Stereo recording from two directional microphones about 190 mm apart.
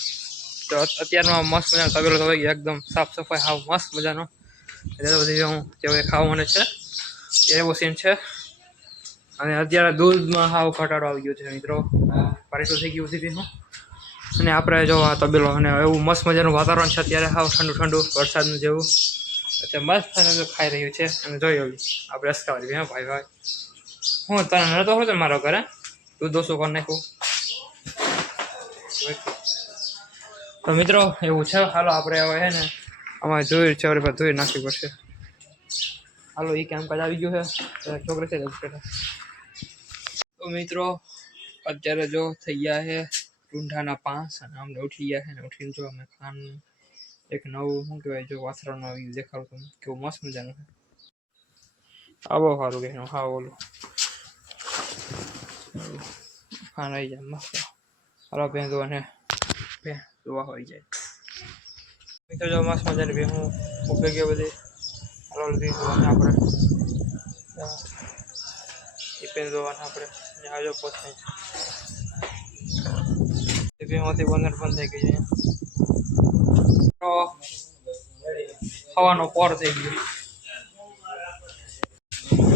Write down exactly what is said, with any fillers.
તો અત્યારમાં મસ્ત મજાનો તબેલો થઈ ગયો, એકદમ સાફ સફાઈ હાવ મસ્ત મજાનો. એટલે બધી હું જે ખાવાનું છે એવો સીન છે. અને અત્યારે દૂધમાં હાવ ઘટાડો આવી ગયો છે મિત્રો, પારીસો થઈ ગયું બધી ભીનું. અને આપણે જો આ તબેલો અને એવું મસ્ત મજાનું વાતાવરણ છે અત્યારે, હાવ ઠંડુ ઠંડુ વરસાદનું જેવું અત્યારે મસ્ત ખાઈ રહ્યું છે. અને જોયું આપણે રસ્કાવાળી હા ભાઈ ભાઈ હું તને નતો હોય તો મારો ઘરે દૂધ ઓછું કરી નાખું. તો મિત્રો એવું છે, હાલો આપણે હવે છે ને અમારે જોયું છે આપણે ધોઈ નાખવી પડશે. હાલો એ કામકાજ આવી ગયું છે, છોકરી છે જ. તો મિત્રો અત્યારે જો થઈ ગયા છે રૂંઢાના પાંચ અને અમને ઉઠી ગયા છે ને ઉઠીને જો અમે ખાન એક નવું શું કહેવાય જો વાસણમાં આવી દેખાડું તમને કેવું મસ્ત મજાનું છે. આવો સારું કે હા ઓલું ખાન આવી જાય મસ્ત. હાલો ભેંદો અને ભે જોવા હોય જાય મિત્રો જો મસ્ત મજાની ભે હું ઉભી ગયો બધી. હાલો ભી જોવાને આપણે એ પેન જોવાના આપણે આજો પોસ્ટ નહીં એ ભેમાંથી બંદર બંધ થઈ ગઈ છે. તો હવાનો પોર થઈ ગયો.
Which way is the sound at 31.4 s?
10° right (ahead or behind).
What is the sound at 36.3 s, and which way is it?
Speech, 10° right (ahead or behind).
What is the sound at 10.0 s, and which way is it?
Speech, 20° right (ahead or behind).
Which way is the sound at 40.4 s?
5° right (ahead or behind).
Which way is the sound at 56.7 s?
5° right (ahead or behind).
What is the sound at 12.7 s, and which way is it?
A man's voice, 10° left (ahead or behind).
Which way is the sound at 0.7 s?
5° right (ahead or behind).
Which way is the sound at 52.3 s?
10° right (ahead or behind).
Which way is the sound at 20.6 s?
10° right (ahead or behind).